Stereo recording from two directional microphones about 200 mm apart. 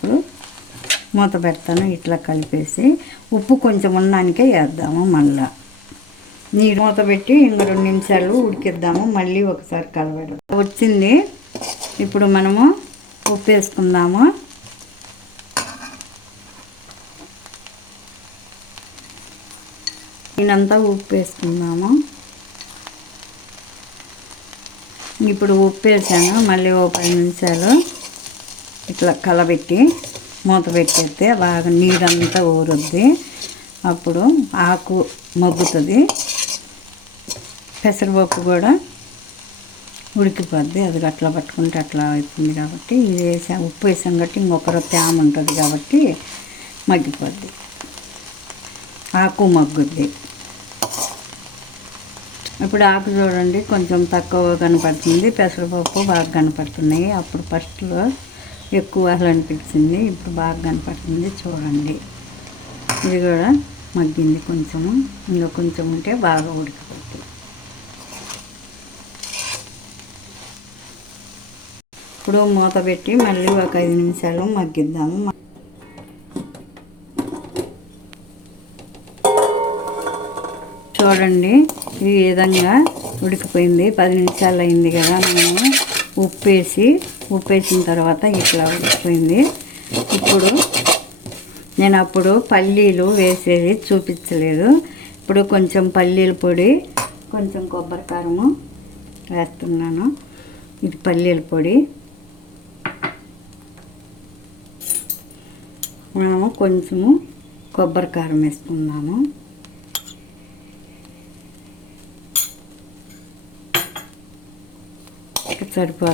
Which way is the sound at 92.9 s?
50° left (ahead or behind).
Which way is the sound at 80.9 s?
50° left (ahead or behind).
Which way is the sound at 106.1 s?
55° left (ahead or behind).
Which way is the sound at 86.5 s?
50° left (ahead or behind).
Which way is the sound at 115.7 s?
50° left (ahead or behind).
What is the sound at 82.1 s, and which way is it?
Dishes, 50° left (ahead or behind).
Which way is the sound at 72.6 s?
55° left (ahead or behind).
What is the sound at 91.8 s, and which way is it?
Dishes, 50° left (ahead or behind).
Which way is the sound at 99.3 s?
55° left (ahead or behind).